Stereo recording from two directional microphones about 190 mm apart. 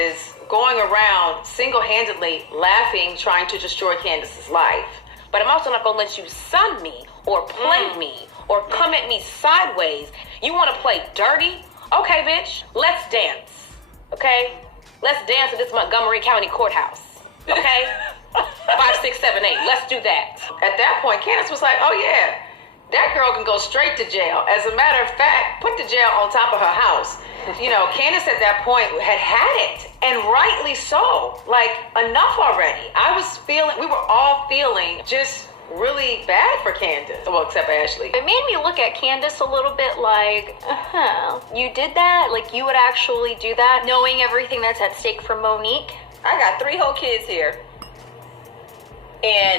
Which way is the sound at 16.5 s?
25° left (ahead or behind).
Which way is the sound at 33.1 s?
25° left (ahead or behind).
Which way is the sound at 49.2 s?
30° left (ahead or behind).